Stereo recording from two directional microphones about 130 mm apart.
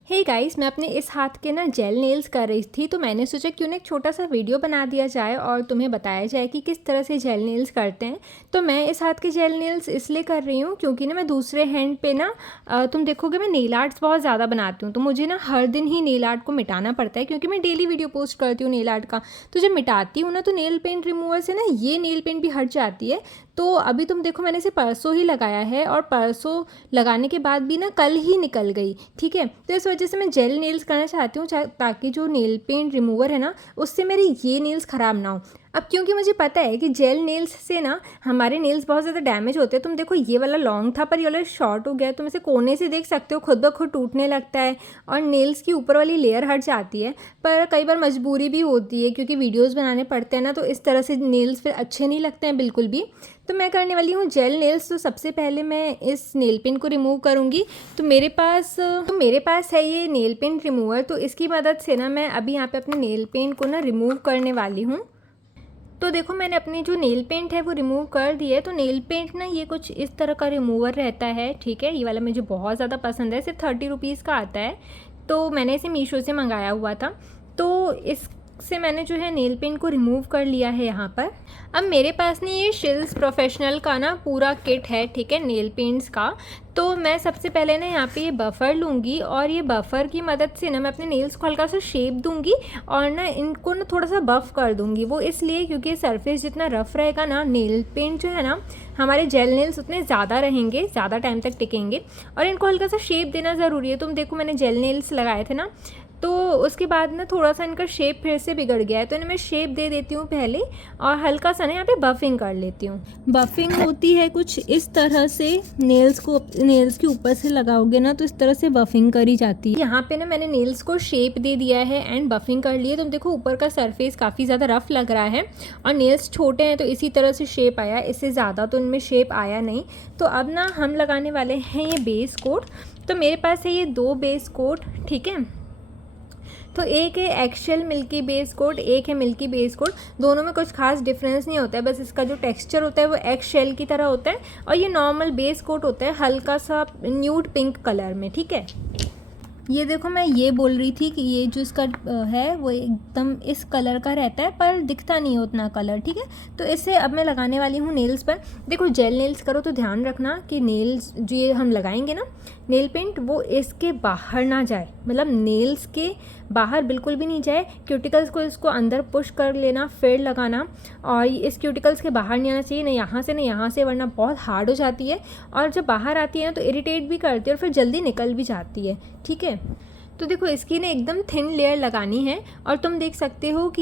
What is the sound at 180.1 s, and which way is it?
A woman's voice, 10° right (ahead or behind).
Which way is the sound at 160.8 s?
20° left (ahead or behind).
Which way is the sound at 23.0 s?
25° right (ahead or behind).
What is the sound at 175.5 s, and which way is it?
A woman's voice, 15° left (ahead or behind).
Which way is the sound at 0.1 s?
15° right (ahead or behind).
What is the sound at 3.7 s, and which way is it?
Speech, 20° right (ahead or behind).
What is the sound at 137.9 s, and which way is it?
A woman's voice, 15° right (ahead or behind).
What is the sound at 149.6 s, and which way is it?
A woman's voice, 20° left (ahead or behind).